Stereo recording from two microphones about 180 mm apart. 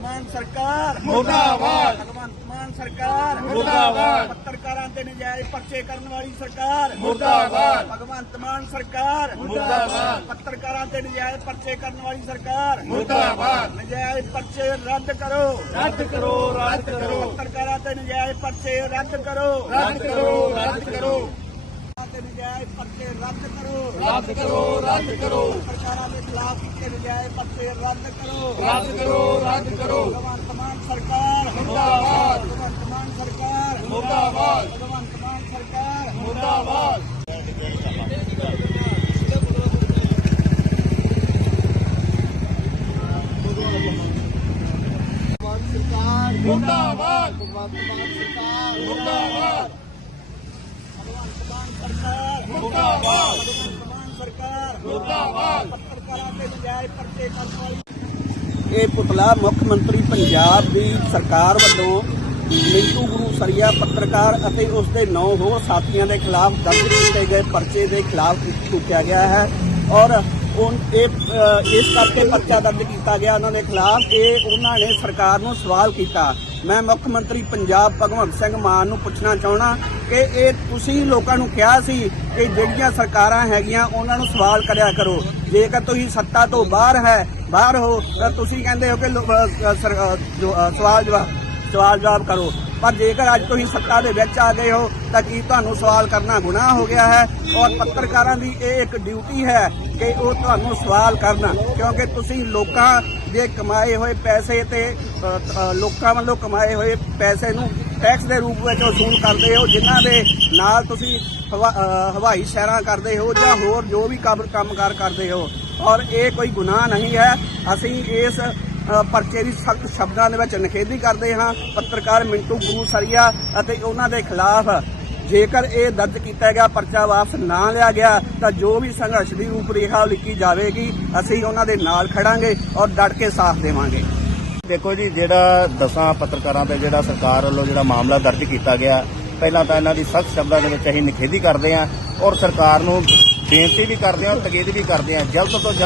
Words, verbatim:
ਮਾਨ ਸਰਕਾਰ ਮੁਰਦਾਬਾਦ। ਭਗਵੰਤ ਮਾਨ ਸਰਕਾਰ ਮੁਰਦਾਬਾਦ। ਪੱਤਰਕਾਰਾਂ ਤੇ ਨਜਾਇਜ਼ ਪਰਚੇ ਕਰਨ ਵਾਲੀ ਸਰਕਾਰ ਮੁਰਦਾਬਾਦ। ਭਗਵੰਤ ਮਾਨ ਸਰਕਾਰ ਮੁਰਦਾਬਾਦ। ਪੱਤਰਕਾਰਾਂ ਤੇ ਨਜਾਇਜ਼ ਪਰਚੇ ਕਰਨ ਵਾਲੀ ਸਰਕਾਰ ਮੁਰਦਾਬਾਦ। ਨਜਾਇਜ਼ ਪਰਚੇ ਰੱਦ ਕਰੋ ਰੱਦ ਕਰੋ ਰੱਦ ਕਰੋ। ਪੱਤਰਕਾਰਾਂ ਤੇ ਨਜਾਇਜ਼ ਪਰਚੇ ਰੱਦ ਕਰੋ ਰੱਦ ਕਰੋ ਰੱਦ ਕਰੋ। ਨਜਾਇਜ਼ ਪਰਚੇ ਰੱਦ ਕਰੋ ਰੱਦ ਕਰੋ ਰੱਦ ਕਰੋ। ਪੱਤਰਕਾਰਾਂ ਦੇ ਖਿਲਾਫ ਕੀਤੇ ਨਜਾਇਜ਼ ਪਰਚੇ ਰੱਦ ਕਰੋ ਰੱਦ ਕਰੋ ਰੱਦ ਕਰੋ। ਭਗਵੰਤ ਮਾਨ ਸਰਕਾਰ ਮੁਰਦਾਬਾਦ। ਭਗਵੰਤ ਮਾਨ ਸਰਕਾਰ ਮੁਰਦਾਬਾਦ। ਭਗਵੰਤ ਮਾਨ ਸਰਕਾਰ ਮੁਰਦਾਬਾਦ। ਸਰਕਾਰ ਮੁਰਦਾਬਾਦ। ਭਗਵੰਤ ਮਾਨ ਸਰਕਾਰ ਮੁਰਦਾਬਾਦ। ਸਰਕਾਰ ਮੁਰਦਾਬਾਦ। ਭਗਵੰਤ ਮਾਨ ਸਰਕਾਰ ਮੁਰਦਾਬਾਦ। ਪੱਤਰਕਾਰਾਂ ਤੇ ਨਜਾਇਜ਼ ਪਰਚੇ ਕਰਨ ਵਾਲੀ ਇਹ ਪੁਤਲਾ ਮੁੱਖ ਮੰਤਰੀ ਪੰਜਾਬ ਦੀ ਸਰਕਾਰ ਵੱਲੋਂ ਨੀਤੂ ਗੁਰੂਸਰੀਆ ਪੱਤਰਕਾਰ ਅਤੇ ਉਸ ਦੇ ਨੌ ਹੋਰ ਸਾਥੀਆਂ ਦੇ ਖਿਲਾਫ ਦਰਜ ਕੀਤੇ ਗਏ ਪਰਚੇ ਦੇ ਖਿਲਾਫ ਚੁੱਕਿਆ ਗਿਆ ਹੈ ਔਰ ਇਹ ਇਸ ਕਰਕੇ ਪਰਚਾ ਦਰਜ ਕੀਤਾ ਗਿਆ ਉਹਨਾਂ ਦੇ ਖਿਲਾਫ ਕਿ ਉਹਨਾਂ ਨੇ ਸਰਕਾਰ ਨੂੰ ਸਵਾਲ ਕੀਤਾ। ਮੈਂ ਮੁੱਖ ਮੰਤਰੀ ਪੰਜਾਬ ਭਗਵੰਤ ਸਿੰਘ ਮਾਨ ਨੂੰ ਪੁੱਛਣਾ ਚਾਹੁੰਦਾ ਕਿ ਇਹ ਤੁਸੀਂ ਲੋਕਾਂ ਨੂੰ ਕਿਹਾ ਸੀ ਕਿ ਜਿਹੜੀਆਂ ਸਰਕਾਰਾਂ ਹੈਗੀਆਂ ਉਹਨਾਂ ਨੂੰ ਸਵਾਲ ਕਰਿਆ ਕਰੋ। ਜੇਕਰ ਤੁਸੀਂ ਸੱਤਾ ਤੋਂ ਬਾਹਰ ਹੈ ਬਾਹਰ ਹੋ ਤਾਂ ਤੁਸੀਂ ਕਹਿੰਦੇ ਹੋ ਕਿ ਸਵਾਲ ਜਵਾਬ ਸਵਾਲ ਜਵਾਬ ਕਰੋ, ਪਰ ਜੇਕਰ ਅੱਜ ਤੁਸੀਂ ਸੱਤਾ ਦੇ ਵਿੱਚ ਆ ਗਏ ਹੋ ਤਾਂ ਕੀ ਤੁਹਾਨੂੰ ਸਵਾਲ ਕਰਨਾ ਗੁਨਾਹ ਹੋ ਗਿਆ ਹੈ? ਔਰ ਪੱਤਰਕਾਰਾਂ ਦੀ ਇਹ ਇੱਕ ਡਿਊਟੀ ਹੈ ਕਿ ਉਹ ਤੁਹਾਨੂੰ ਸਵਾਲ ਕਰਨ, ਕਿਉਂਕਿ ਤੁਸੀਂ ਲੋਕਾਂ ਦੇ ਕਮਾਏ ਹੋਏ ਪੈਸੇ ਤੇ ਲੋਕਾਂ ਵੱਲੋਂ ਕਮਾਏ ਹੋਏ ਪੈਸੇ ਨੂੰ ਟੈਕਸ ਦੇ ਰੂਪ ਵਿੱਚ ਵਸੂਲ ਕਰਦੇ ਹੋ, ਜਿਨ੍ਹਾਂ ਦੇ ਨਾਲ ਤੁਸੀਂ ਹਵਾਈ ਸੈਰਾਂ ਕਰਦੇ ਹੋ ਜਾਂ ਹੋਰ ਜੋ ਵੀ ਕੰਮਕਾਰ ਕਰਦੇ ਹੋ ਔਰ ਇਹ ਕੋਈ ਗੁਨਾਹ ਨਹੀਂ ਹੈ। ਅਸੀਂ ਇਸ ਪਰਚੇ ਦੀ ਸਖਤ ਸ਼ਬਦਾਂ ਦੇ ਵਿੱਚ ਨਿਖੇਧੀ ਕਰਦੇ ਹਾਂ। ਪੱਤਰਕਾਰ ਮਿੰਟੂ ਗੁਰੂਸਰੀਆ ਅਤੇ ਉਹਨਾਂ ਦੇ ਖਿਲਾਫ ਜੇਕਰ ਇਹ ਦਰਜ ਕੀਤਾ ਗਿਆ ਪਰਚਾ ਵਾਪਸ ਨਾ ਲਿਆ ਗਿਆ ਤਾਂ ਜੋ ਵੀ ਸੰਘਰਸ਼ ਦੀ ਰੂਪਰੇਖਾ ਲਿਖੀ ਜਾਵੇਗੀ ਅਸੀਂ ਉਹਨਾਂ ਦੇ ਨਾਲ ਖੜਾਂਗੇ ਔਰ ਡਟ ਕੇ ਸਾਥ ਦੇਵਾਂਗੇ। ਦੇਖੋ ਜੀ, ਜਿਹੜਾ ਦਸਾਂ ਪੱਤਰਕਾਰਾਂ ਤੇ ਜਿਹੜਾ ਸਰਕਾਰ ਵੱਲੋਂ ਜਿਹੜਾ ਮਾਮਲਾ ਦਰਜ ਕੀਤਾ ਗਿਆ, ਪਹਿਲਾਂ ਤਾਂ ਇਹਨਾਂ ਦੀ ਸਖਤ ਸ਼ਬਦਾਂ ਦੇ ਵਿੱਚ ਅਸੀਂ ਨਿਖੇਧੀ ਕਰਦੇ ਹਾਂ ਔਰ ਸਰਕਾਰ ਨੂੰ ਬੇਨਤੀ ਵੀ ਕਰਦੇ ਹਾਂ ਔਰ ਤਕੀਦ ਵੀ ਕਰਦੇ ਹਾਂ ਜਲਦ ਤੋਂ ਜਲਦ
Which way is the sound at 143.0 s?
40° left (ahead or behind).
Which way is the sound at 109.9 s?
15° left (ahead or behind).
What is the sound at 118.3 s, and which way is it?
A man's voice, 15° left (ahead or behind).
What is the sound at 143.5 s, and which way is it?
Speech, 20° left (ahead or behind).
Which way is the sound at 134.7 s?
20° left (ahead or behind).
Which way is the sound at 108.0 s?
15° left (ahead or behind).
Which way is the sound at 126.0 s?
10° left (ahead or behind).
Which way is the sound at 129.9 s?
15° left (ahead or behind).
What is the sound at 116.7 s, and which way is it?
A man's voice, 15° left (ahead or behind).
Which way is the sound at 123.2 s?
10° left (ahead or behind).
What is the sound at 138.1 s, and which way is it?
A man's voice, 15° left (ahead or behind).